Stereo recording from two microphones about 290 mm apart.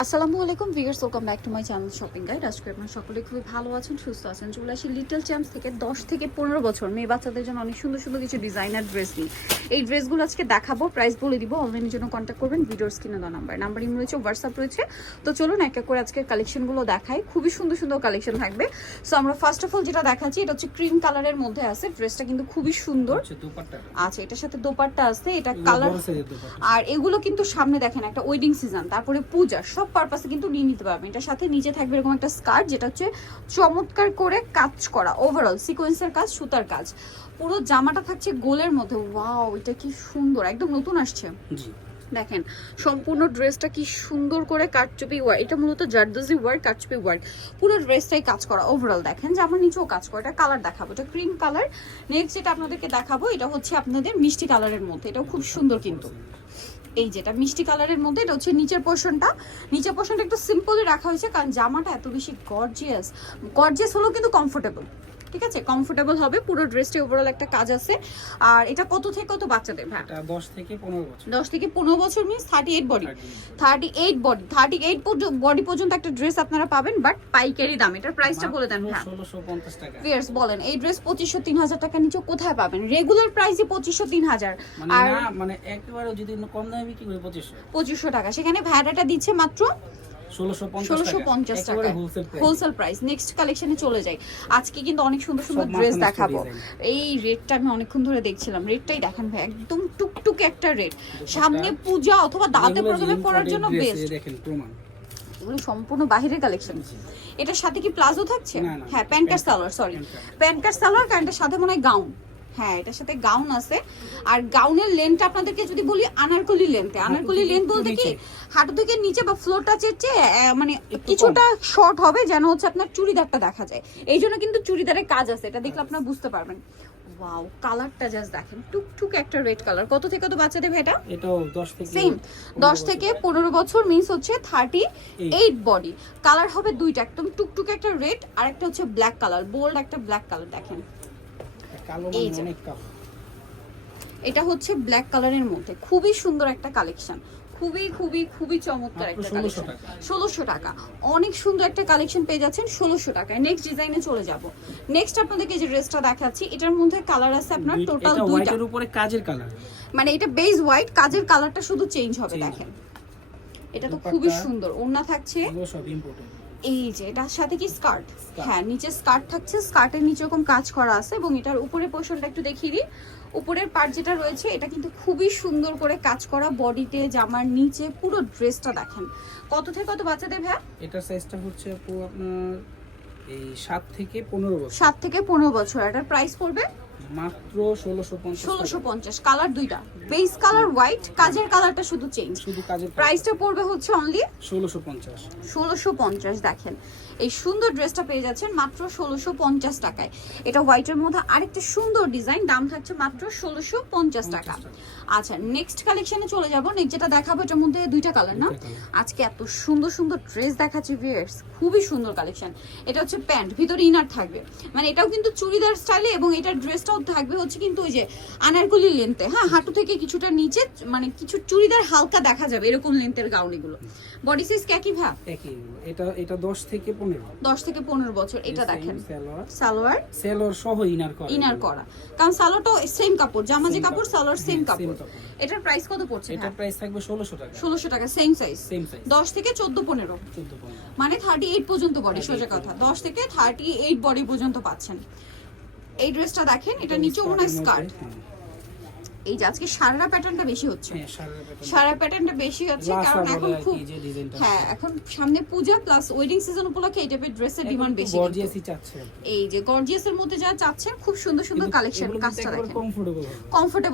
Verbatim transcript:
আসসালামু আলাইকুম viewers, welcome back to my channel shopping guide. আজকে আপনারা সকলে খুবই ভালো আছেন, সুস্থ আছেন। চলে আসি লিটল চ্যাম্পস থেকে দশ থেকে পনেরো বছর মেয়ে বাচ্চাদের জন্য অনেক সুন্দর সুন্দর কিছু ডিজাইনার ড্রেস নিই। এই ড্রেসগুলো আজকে দেখাবো, প্রাইস বলে দিব। অনলাইনের জন্য কন্ট্যাক্ট করবেন ভিডিওর স্ক্রিনে দেওয়া নাম্বার নাম্বার ইমেল রয়েছে, হোয়াটসঅ্যাপ রয়েছে। তো চলুন এক এক করে আজকের কালেকশনগুলো দেখাই। খুবই সুন্দর সুন্দর কালেকশন থাকবে। সো আমরা ফার্স্ট অফ অল যেটা দেখাচ্ছি, এটা হচ্ছে ক্রিম কালারের মধ্যে আছে। ড্রেসটা কিন্তু খুবই সুন্দর। আচ্ছা, এটার সাথে দোপাট্টা আছে, এটা কালার। আর এগুলো কিন্তু সামনে দেখেন একটা ওয়েডিং সিজন, তারপরে পূজা, সব পারপাসে কিন্তু নিতে পারবেন। এটার সাথে নিচে থাকবে এরকম একটা স্কার্ট, যেটা হচ্ছে চমৎকার করে কাজ করা, ওভারঅল সিকোয়েন্সের কাজ, সুতার কাজ। পুরো জামাটা থাকছে গোলের মধ্যে। ওয়াও, এটা কি সুন্দর, একদম নতুন আসছে। জি দেখেন সম্পূর্ণ ড্রেসটা কি সুন্দর করে কাটচুপি ওয়ার্ক। এটা মূলত জারদোজি ওয়ার্ক, কাটচুপি ওয়ার্ক। পুরো ড্রেসটাই কাজ করা ওভারঅল। দেখেন যে আমার নিচেও কাজ করা। এটা কালার দেখাবো, এটা ক্রিম কালার। নেক্সট যেটা আপনাদেরকে দেখাবো, এটা হচ্ছে আপনাদের মিষ্টি কালারের মধ্যে। এটাও খুব সুন্দর কিন্তু। এই যেটা মিষ্টি কালারের মধ্যে, এটা হচ্ছে নিচের পোর্শনটা। নিচের পোর্শনটা একটু সিম্পলি রাখা হয়েছে, কারণ জামাটা এত বেশি গর্জিয়াস। গর্জিয়াস হলেও কিন্তু কমফোর্টেবল, ঠিক আছে, কমফোর্টেবল হবে। পুরো ড্রেসটা ওভারঅল একটা কাজ আছে। আর এটা কত থেকে কত বাচ্চাদের? ভাই এটা দশ থেকে পনেরো বছর। দশ থেকে পনেরো বছর means thirty eight body, thirty eight body, thirty eight body পর্যন্ত একটা ড্রেস আপনারা পাবেন, বাট পাইকারি দাম। এটার প্রাইসটা বলে দেন। হ্যাঁ, ষোলোশো পঞ্চাশ টাকা। ফিয়ার্স বলেন, এই ড্রেস পঁচিশশো তিন হাজার টাকা নিচে কোথায় পাবেন? রেগুলার প্রাইসই পঁচিশশো তিন হাজার, আর মানে একেবারে যদি কম দামে বিক্রি করে পঁচিশশো পঁচিশশো টাকা, সেখানে ভ্যাটাটা দিচ্ছে মাত্র ষোলোশো পঞ্চাশ টাকা হোলসেল প্রাইস। নেক্সট কালেকশনে চলে যাই। আজকে কিন্তু অনেক সুন্দর সুন্দর ড্রেস দেখাবো। এই রেডটা আমি অনেকক্ষণ ধরে দেখছিলাম, রেডটাই দেখেন ভাই, একদম টুকটুকে একটা রেড। সামনে পূজা অথবা দাওয়াতে প্রোগ্রামে পরার জন্য বেস্ট। দেখেন প্রমাণ, এগুলো সম্পূর্ণ বাহিরের কালেকশন। এটার সাথে কি প্লাজো থাকছে? হ্যাঁ, প্যান্ট কাট সালোয়ার, সরি প্যান্ট কাট সালোয়ার, কারণ এটার সাথে মনে হয় গাউন। হ্যাঁ, এটার সাথে গাউন আছে। আর গাউনের লেন্থটা আপনাদেরকে যদি বলি আনারকলি লেন্থে, আনারকলি লেন্থ বলতে কি হাঁটু থেকে নিচে বা ফ্লোর টাচের চেয়ে মানে কিছুটা শর্ট হবে, যেন হচ্ছে আপনার চুড়িদারটা দেখা যায়। এই জন্য কিন্তু চুড়িদারের কাজ আছে, এটা দেখলে আপনারা বুঝতে পারবেন। ওয়াও, কালারটা জাস্ট দেখেন, টুকটুক একটা রেড কালার। কত থেকে কত বাচ্চাদের ভাই? এটা এটাও দশ থেকে সেম দশ থেকে পনেরো বছর মিন্স হচ্ছে থার্টি এইট বডি। কালার হবে দুইটা, একদম টুকটুক একটা রেড, আর একটা হচ্ছে ব্ল্যাক কালার, বোল্ড একটা ব্ল্যাক কালার। দেখেন এটা হচ্ছে ব্ল্যাক কালারের মধ্যে, খুবই সুন্দর একটা কালেকশন, খুবই খুবই খুবই চমৎকার একটা কালেকশন। ষোলোশো টাকা, অনেক সুন্দর একটা কালেকশন পেয়ে যাচ্ছেন ষোলোশো টাকায়। নেক্সট ডিজাইনে চলে যাব। নেক্সট আপনাদেরকে যে ড্রেসটা দেখাচ্ছি, এটার মধ্যে কালার আছে আপনার টোটাল দুইটা। এর উপরে কাজের কালার, মানে এটা বেজ হোয়াইট, কাজের কালারটা শুধু চেঞ্জ হবে। দেখেন এটা তো খুবই সুন্দর। ওড়না থাকছে সব ইম্পোর্টেড। এই যে এটার সাথে কি স্কার্ট? হ্যাঁ, নিচে স্কার্ট থাকছে, স্কার্টের নিচে এরকম কাজ করা আছে। এবং এটার উপরের পোর্শনটা একটু দেখিয়ে দিই। উপরের পার্ট যেটা রয়েছে, এটা কিন্তু খুবই সুন্দর করে কাজ করা, বডিতে, জামার নিচে, পুরো ড্রেসটা দেখেন। কত থেকে কত বাচ্চাদের ভাই? এটার সাইজটা হচ্ছে আপু আপনার এই সাত থেকে পনেরো বছর। সাত থেকে পনেরো বছর। এটার প্রাইস পড়বে মাত্র ষোলোশো পঞ্চাশ। ষোলোশো পঞ্চাশ। কালার দুইটা, বেস কালার হোয়াইট, কাজের কালারটা শুধু চেঞ্জ। শুধু কাজের প্রাইসটা পড়বে হচ্ছে অনলি ষোলোশো পঞ্চাশ। ষোলোশো পঞ্চাশ। দেখেন এই সুন্দর ড্রেসটা পেয়ে যাচ্ছেন মাত্র ষোলোশো পঞ্চাশ টাকায়। এটা হোয়াইটের মধ্যে আরেকটা সুন্দর ডিজাইন, দাম থাকছে মাত্র ষোলোশো পঞ্চাশ টাকা। আচ্ছা, নেক্সট কালেকশনে চলে যাব। নেক্সট যেটা দেখাবো, এটার মধ্যে দুইটা কালার না। আজকে এত সুন্দর সুন্দর ড্রেস দেখাচ্ছি ভিউয়ার্স, খুবই সুন্দর কালেকশন। এটা হচ্ছে প্যান্ট, ভিতরে ইনার থাকবে, মানে এটাও কিন্তু চুড়িদার স্টাইলে। এবং এটার ড্রেসটাও থাকবে হচ্ছে কিন্তু ওই যে আনারকলি লেন্থে। হ্যাঁ, হাঁটু থেকে কিছুটা নিচে, মানে কিছু চুড়িদার হালকা দেখা যাবে, এরকম লেন্থের গাউন এগুলো। বডি সাইজ কি ভাই? একই। এটা এটা দশ থেকে পনেরো। দশ থেকে পনেরো বছর। এটা দেখেন সালোয়ার, সালোয়ার সহ ইনার করা, ইনার করা, কারণ সালোয়ারটাও সেম কাপড়, জামা যে কাপড় সালোয়ার সেম কাপড়। এটার প্রাইস কত পড়ছে? এটার প্রাইস থাকবে ষোলোশো টাকা। ষোলোশো টাকা, সেম সাইজ, সেম সাইজ। দশ থেকে চোদ্দ পনেরো, মানে থার্টি এইট পর্যন্ত বডি। সোজা কথা, দশ থেকে থার্টি এইট বডি পর্যন্ত পাচ্ছেন। এই ড্রেসটা দেখেন, এটা নিচে ওনা স্কার্ট। এই যে আজকে সারা প্যাটার্নটা বেশি হচ্ছে, সারা প্যাটার্নটা বেশি হচ্ছে, কারণ এখন খুব, হ্যাঁ এখন সামনে পূজা প্লাস ওয়েডিং সিজন উপলক্ষে এই টাইপের ড্রেসের ডিমান্ড বেশি। গর্জিয়াসই চাচ্ছেন, এই যে গর্জিয়াসের মধ্যে যা চাচ্ছেন, খুব সুন্দর সুন্দর কালেকশন। কাজটা দেখেন, কমফোর্টেবল কমফোর্টেবল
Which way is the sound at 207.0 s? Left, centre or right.
Centre.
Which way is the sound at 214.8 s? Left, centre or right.
Centre.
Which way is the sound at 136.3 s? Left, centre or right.
Centre.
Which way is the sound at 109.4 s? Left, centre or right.
Centre.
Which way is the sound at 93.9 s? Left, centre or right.
Centre.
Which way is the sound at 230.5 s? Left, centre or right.
Centre.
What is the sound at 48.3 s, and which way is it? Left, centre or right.
Speech, centre.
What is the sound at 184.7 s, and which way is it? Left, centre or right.
Speech, centre.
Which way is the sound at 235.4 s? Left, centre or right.
Centre.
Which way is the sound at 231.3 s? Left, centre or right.
Centre.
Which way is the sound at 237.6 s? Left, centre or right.
Centre.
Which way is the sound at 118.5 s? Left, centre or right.
Centre.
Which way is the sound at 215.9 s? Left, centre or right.
Centre.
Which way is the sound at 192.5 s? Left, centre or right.
Centre.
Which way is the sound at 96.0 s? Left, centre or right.
Centre.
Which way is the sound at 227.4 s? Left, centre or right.
Centre.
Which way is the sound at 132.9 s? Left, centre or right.
Centre.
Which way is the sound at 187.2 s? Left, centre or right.
Centre.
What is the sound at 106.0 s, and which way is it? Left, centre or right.
A woman's voice, centre.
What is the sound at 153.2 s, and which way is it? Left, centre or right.
A woman's voice, centre.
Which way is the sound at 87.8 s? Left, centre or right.
Centre.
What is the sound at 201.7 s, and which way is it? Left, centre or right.
A woman's voice, centre.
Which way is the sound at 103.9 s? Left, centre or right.
Centre.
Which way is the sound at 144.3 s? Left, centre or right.
Centre.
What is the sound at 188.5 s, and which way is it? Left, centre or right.
Speech, centre.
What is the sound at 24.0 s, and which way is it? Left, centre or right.
A woman's voice, centre.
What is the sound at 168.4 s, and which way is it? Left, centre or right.
Speech, centre.